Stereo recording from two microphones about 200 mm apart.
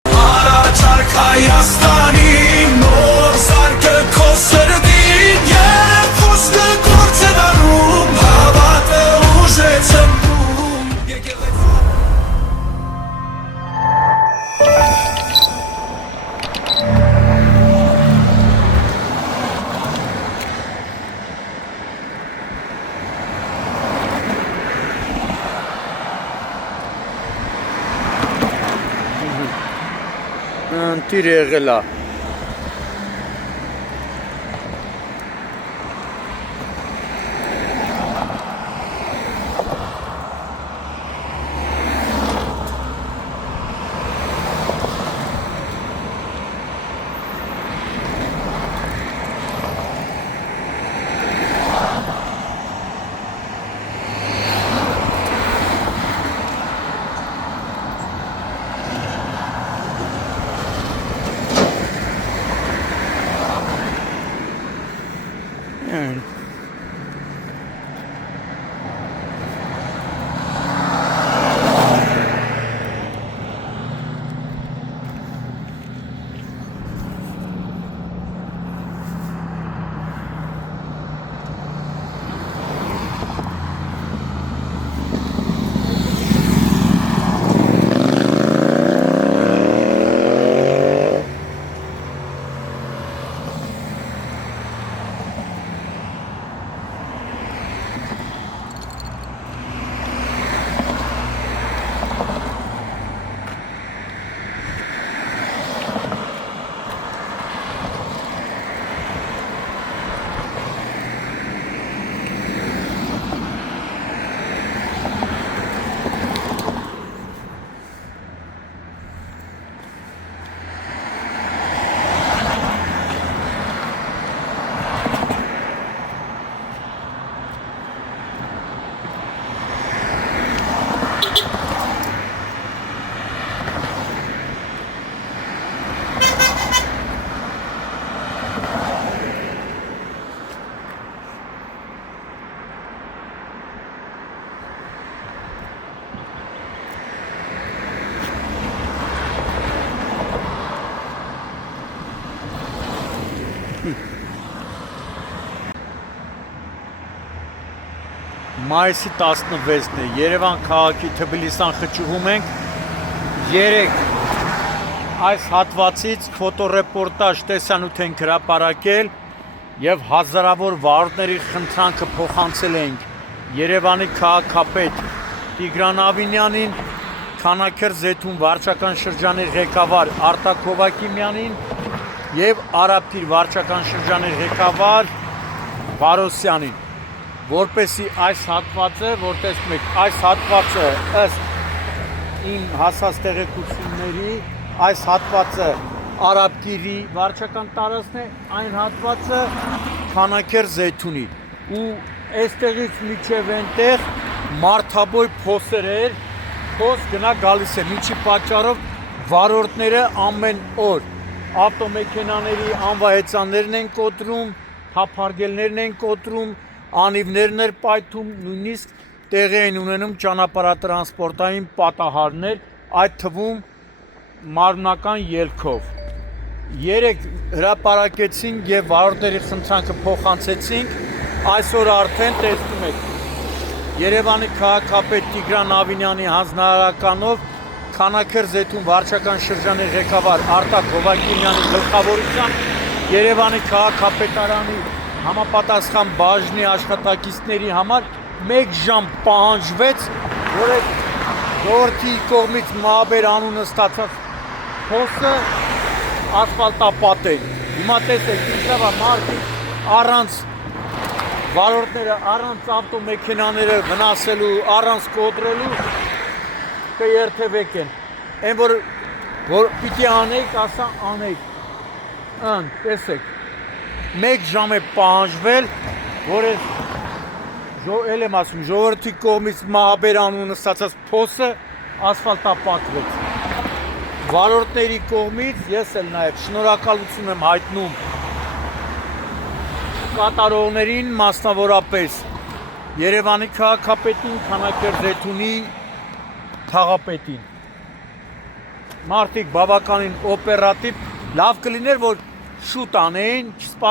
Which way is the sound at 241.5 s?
20° left (ahead or behind).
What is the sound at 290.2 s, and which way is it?
Speech, 10° right (ahead or behind).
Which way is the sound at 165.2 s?
5° right (ahead or behind).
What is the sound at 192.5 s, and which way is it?
Speech, 15° right (ahead or behind).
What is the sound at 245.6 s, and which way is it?
Speech, 15° right (ahead or behind).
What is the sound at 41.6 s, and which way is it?
Vehicle, 55° left (ahead or behind).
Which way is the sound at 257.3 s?
15° right (ahead or behind).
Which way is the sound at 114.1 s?
50° left (ahead or behind).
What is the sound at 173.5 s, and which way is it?
Speech, 10° right (ahead or behind).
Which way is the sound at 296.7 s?
10° right (ahead or behind).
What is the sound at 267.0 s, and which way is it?
Speech, 10° right (ahead or behind).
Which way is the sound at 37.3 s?
60° left (ahead or behind).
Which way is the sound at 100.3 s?
60° left (ahead or behind).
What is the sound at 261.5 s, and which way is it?
Speech, 15° right (ahead or behind).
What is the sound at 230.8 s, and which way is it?
Vehicle, 55° left (ahead or behind).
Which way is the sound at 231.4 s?
15° right (ahead or behind).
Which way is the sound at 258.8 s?
15° right (ahead or behind).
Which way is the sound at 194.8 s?
15° right (ahead or behind).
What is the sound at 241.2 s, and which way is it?
Speech, 45° left (ahead or behind).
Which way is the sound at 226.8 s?
15° right (ahead or behind).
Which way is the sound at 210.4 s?
15° right (ahead or behind).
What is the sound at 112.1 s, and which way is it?
Vehicle, 50° left (ahead or behind).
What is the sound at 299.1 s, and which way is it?
Speech, 10° right (ahead or behind).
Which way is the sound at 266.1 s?
60° left (ahead or behind).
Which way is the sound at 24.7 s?
55° right (ahead or behind).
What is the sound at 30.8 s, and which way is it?
Speech, 10° left (ahead or behind).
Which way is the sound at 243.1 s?
10° right (ahead or behind).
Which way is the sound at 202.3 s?
10° right (ahead or behind).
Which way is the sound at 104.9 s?
60° left (ahead or behind).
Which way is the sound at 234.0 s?
15° right (ahead or behind).